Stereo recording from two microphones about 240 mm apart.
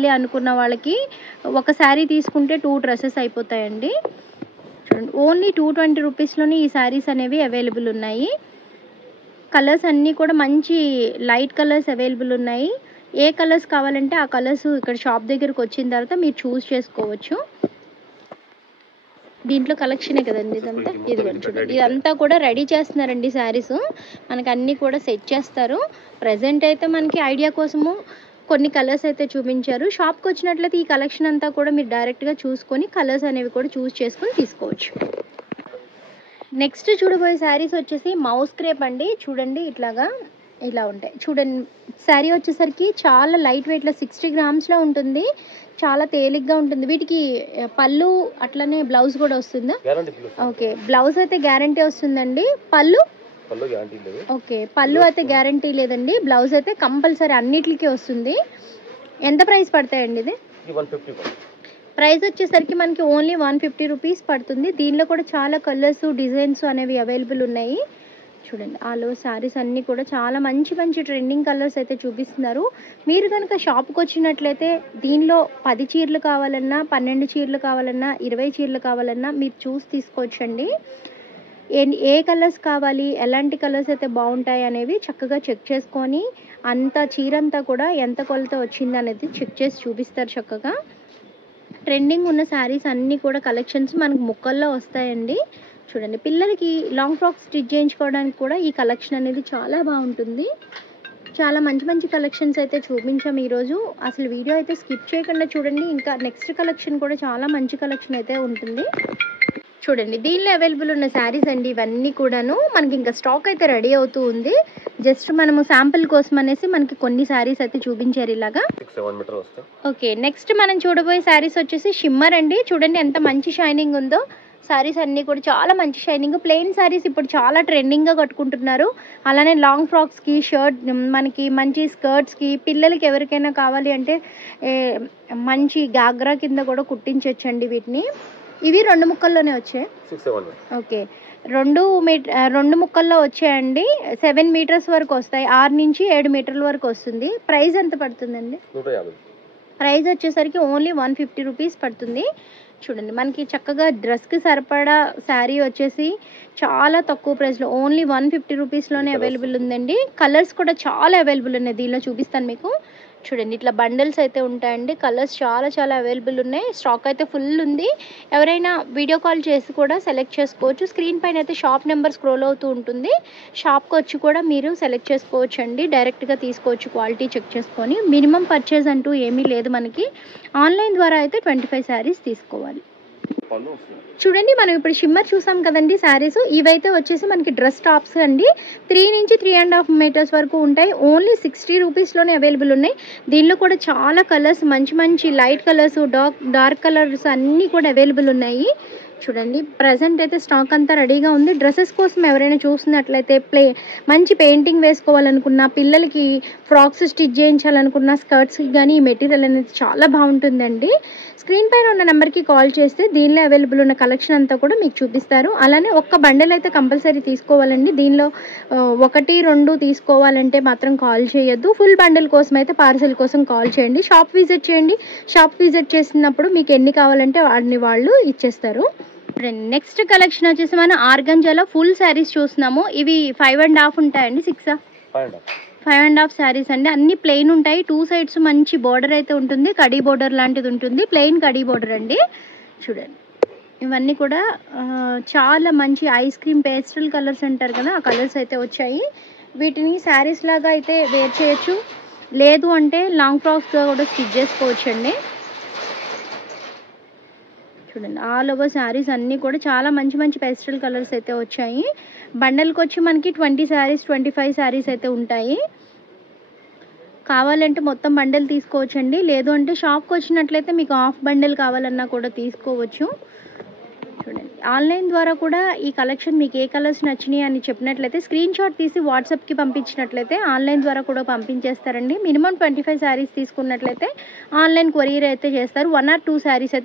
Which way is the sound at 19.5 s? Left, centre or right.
Centre.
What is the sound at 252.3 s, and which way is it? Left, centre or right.
Speech, centre.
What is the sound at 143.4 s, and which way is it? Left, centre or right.
A woman's voice, centre.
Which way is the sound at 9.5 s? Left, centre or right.
Centre.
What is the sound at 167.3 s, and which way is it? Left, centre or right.
A woman's voice, centre.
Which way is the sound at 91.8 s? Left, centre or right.
Centre.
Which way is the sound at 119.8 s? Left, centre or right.
Centre.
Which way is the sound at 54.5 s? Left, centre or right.
Centre.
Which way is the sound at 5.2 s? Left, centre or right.
Centre.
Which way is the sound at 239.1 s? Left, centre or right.
Centre.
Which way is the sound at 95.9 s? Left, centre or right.
Centre.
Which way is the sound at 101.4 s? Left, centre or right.
Centre.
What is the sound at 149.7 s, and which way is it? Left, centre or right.
A woman's voice, centre.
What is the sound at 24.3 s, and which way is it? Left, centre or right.
A woman's voice, centre.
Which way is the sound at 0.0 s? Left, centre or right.
Centre.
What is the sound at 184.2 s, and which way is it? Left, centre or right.
A woman's voice, centre.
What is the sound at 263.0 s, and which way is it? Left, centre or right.
A woman's voice, centre.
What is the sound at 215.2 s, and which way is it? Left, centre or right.
A woman's voice, centre.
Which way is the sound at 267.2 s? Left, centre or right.
Centre.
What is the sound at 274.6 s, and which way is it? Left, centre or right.
A woman's voice, centre.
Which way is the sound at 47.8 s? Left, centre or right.
Centre.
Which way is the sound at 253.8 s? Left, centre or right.
Left.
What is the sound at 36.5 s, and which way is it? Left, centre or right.
A woman's voice, centre.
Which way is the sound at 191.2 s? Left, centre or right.
Centre.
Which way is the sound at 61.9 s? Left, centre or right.
Centre.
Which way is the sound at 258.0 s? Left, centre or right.
Centre.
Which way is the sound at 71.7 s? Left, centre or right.
Centre.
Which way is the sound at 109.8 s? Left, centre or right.
Centre.